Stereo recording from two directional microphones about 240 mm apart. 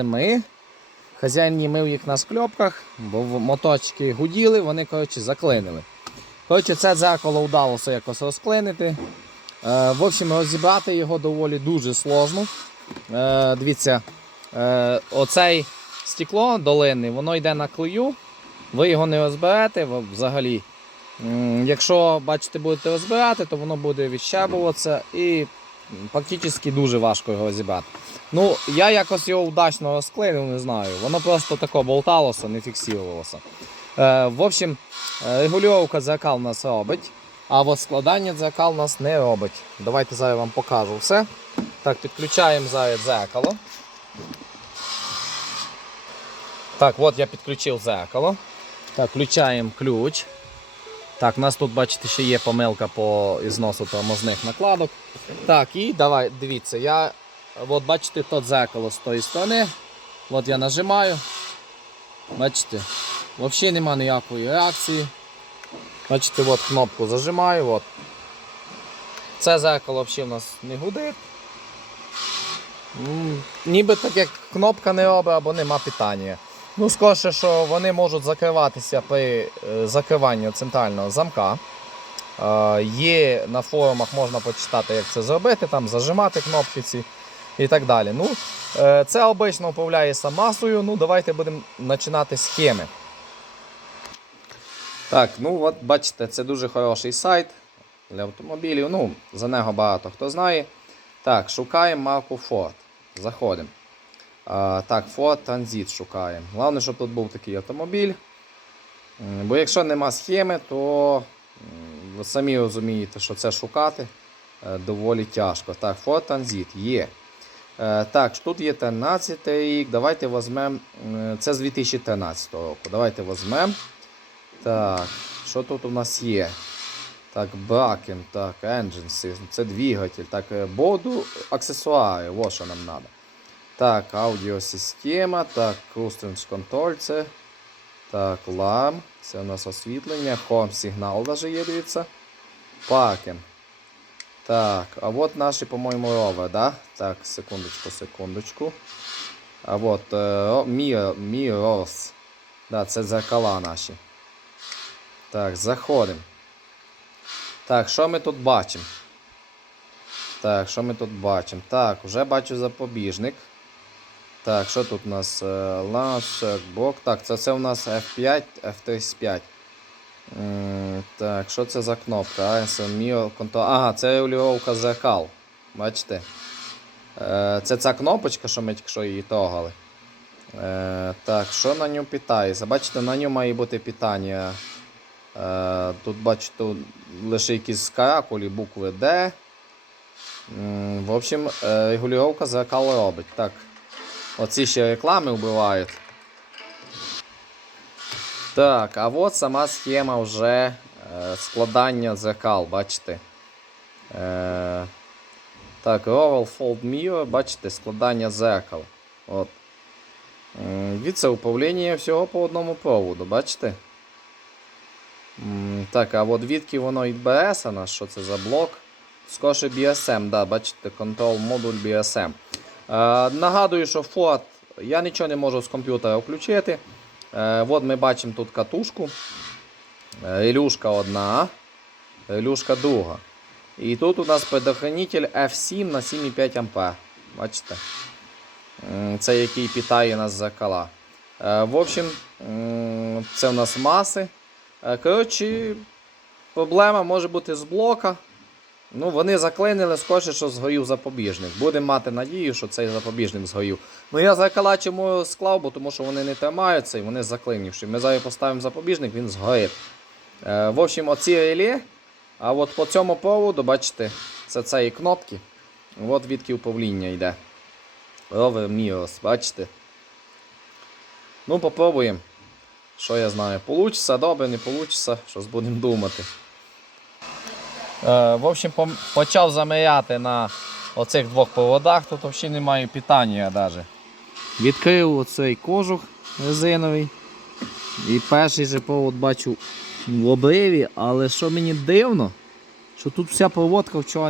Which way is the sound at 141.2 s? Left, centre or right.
Right.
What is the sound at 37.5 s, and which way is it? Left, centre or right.
Speech, right.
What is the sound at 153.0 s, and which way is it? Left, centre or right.
Speech, centre.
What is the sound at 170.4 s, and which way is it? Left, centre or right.
Speech, centre.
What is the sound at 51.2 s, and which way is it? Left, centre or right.
Speech, centre.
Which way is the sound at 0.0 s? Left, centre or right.
Centre.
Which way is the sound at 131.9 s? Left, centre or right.
Centre.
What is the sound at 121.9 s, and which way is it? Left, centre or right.
Speech, centre.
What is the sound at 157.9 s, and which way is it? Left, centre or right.
Speech, centre.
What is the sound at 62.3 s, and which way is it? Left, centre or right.
Speech, right.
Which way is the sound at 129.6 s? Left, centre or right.
Centre.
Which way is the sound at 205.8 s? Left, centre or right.
Centre.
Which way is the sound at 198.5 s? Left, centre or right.
Centre.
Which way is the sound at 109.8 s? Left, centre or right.
Centre.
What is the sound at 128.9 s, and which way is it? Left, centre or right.
Speech, right.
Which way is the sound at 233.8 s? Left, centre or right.
Centre.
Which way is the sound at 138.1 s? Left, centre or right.
Centre.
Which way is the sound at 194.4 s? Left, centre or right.
Right.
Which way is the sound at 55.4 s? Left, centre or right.
Right.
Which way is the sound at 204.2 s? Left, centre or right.
Centre.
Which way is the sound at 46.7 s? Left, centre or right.
Centre.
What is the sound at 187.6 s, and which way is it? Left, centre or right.
Speech, right.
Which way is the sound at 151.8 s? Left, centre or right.
Right.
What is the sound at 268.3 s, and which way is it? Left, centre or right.
Speech, centre.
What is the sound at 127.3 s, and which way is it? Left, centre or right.
Speech, centre.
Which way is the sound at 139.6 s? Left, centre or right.
Right.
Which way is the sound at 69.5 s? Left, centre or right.
Centre.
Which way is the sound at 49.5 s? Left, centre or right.
Centre.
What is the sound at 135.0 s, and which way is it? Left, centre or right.
Speech, centre.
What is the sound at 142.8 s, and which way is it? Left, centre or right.
Speech, centre.